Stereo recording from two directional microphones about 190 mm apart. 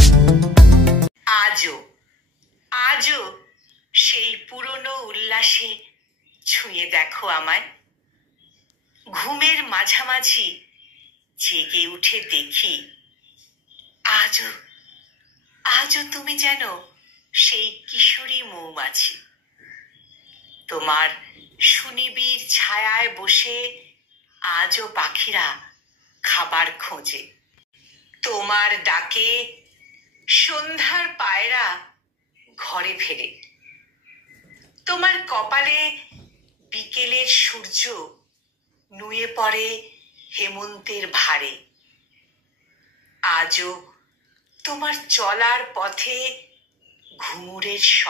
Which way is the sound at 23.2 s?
5° right (ahead or behind).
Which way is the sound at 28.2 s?
5° right (ahead or behind).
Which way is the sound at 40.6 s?
15° left (ahead or behind).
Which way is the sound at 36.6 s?
5° right (ahead or behind).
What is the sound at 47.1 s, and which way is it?
Speech, 15° left (ahead or behind).